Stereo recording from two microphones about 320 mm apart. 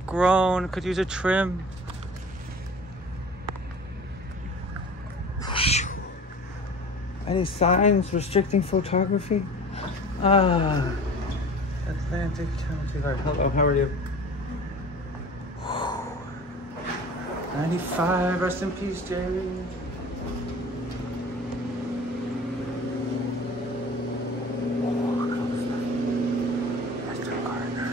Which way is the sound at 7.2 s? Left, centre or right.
Centre.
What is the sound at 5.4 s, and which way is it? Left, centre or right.
Owl, centre.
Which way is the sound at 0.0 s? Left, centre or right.
Centre.